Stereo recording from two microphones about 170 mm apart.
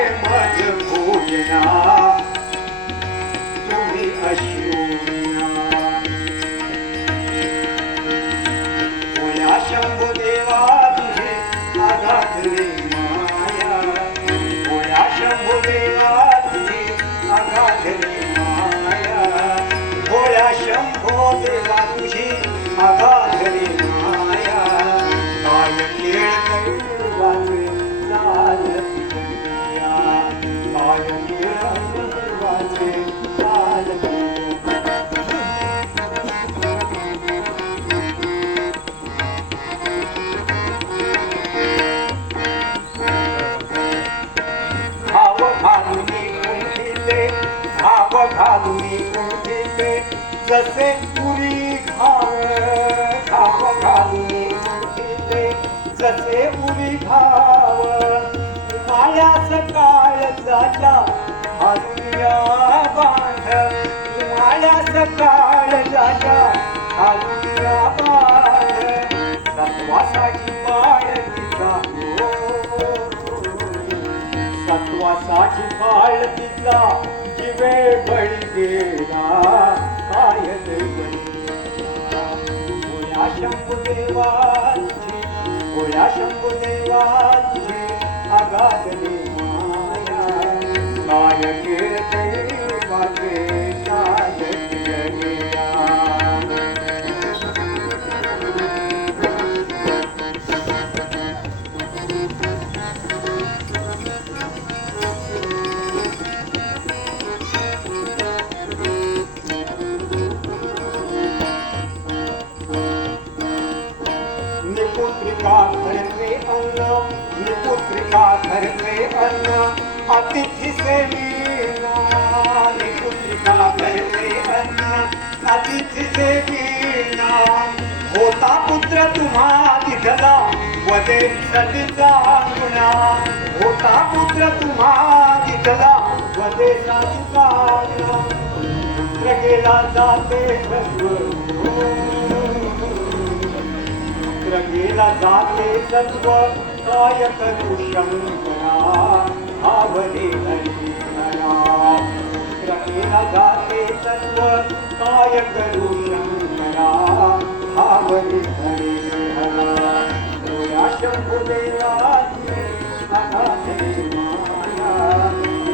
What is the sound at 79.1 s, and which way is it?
Music, 50° right (ahead or behind).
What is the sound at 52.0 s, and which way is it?
Music, 30° right (ahead or behind).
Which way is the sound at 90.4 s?
30° right (ahead or behind).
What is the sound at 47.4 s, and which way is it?
Tabla, 35° right (ahead or behind).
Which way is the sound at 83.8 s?
40° right (ahead or behind).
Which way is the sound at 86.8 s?
40° right (ahead or behind).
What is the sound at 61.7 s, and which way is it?
Tabla, 30° right (ahead or behind).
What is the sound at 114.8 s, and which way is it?
Music, 40° right (ahead or behind).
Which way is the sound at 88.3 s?
45° right (ahead or behind).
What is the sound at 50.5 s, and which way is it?
Music, 55° right (ahead or behind).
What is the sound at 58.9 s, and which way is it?
Tabla, 45° right (ahead or behind).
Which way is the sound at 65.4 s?
30° right (ahead or behind).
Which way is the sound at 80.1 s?
40° right (ahead or behind).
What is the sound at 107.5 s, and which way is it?
Music, 30° right (ahead or behind).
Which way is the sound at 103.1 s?
30° right (ahead or behind).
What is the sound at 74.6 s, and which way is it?
Tabla, 35° right (ahead or behind).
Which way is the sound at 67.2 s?
30° right (ahead or behind).